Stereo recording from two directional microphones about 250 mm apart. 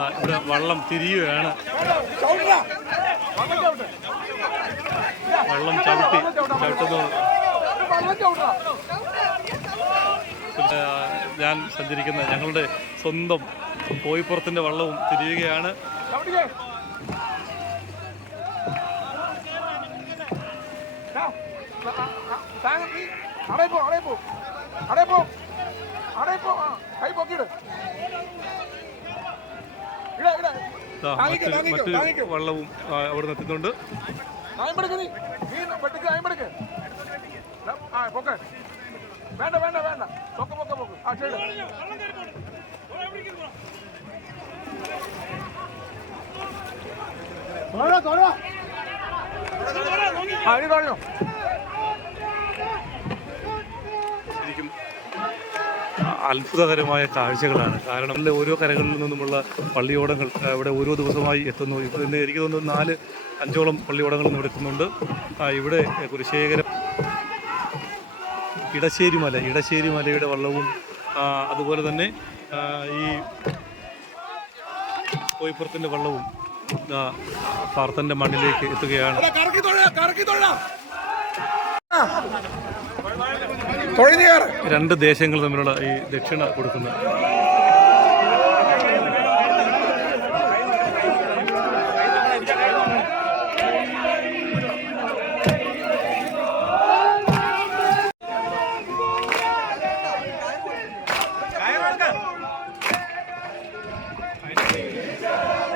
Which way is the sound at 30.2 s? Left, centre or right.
Right.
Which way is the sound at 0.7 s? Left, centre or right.
Centre.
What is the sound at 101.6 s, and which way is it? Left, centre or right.
Chatter, centre.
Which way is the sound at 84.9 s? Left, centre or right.
Centre.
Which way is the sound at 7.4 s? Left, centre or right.
Centre.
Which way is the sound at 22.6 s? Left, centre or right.
Centre.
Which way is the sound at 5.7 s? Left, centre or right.
Centre.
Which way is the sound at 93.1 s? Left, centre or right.
Centre.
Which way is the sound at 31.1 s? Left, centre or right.
Right.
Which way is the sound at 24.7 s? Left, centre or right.
Centre.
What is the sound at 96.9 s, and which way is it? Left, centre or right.
Battle cry, centre.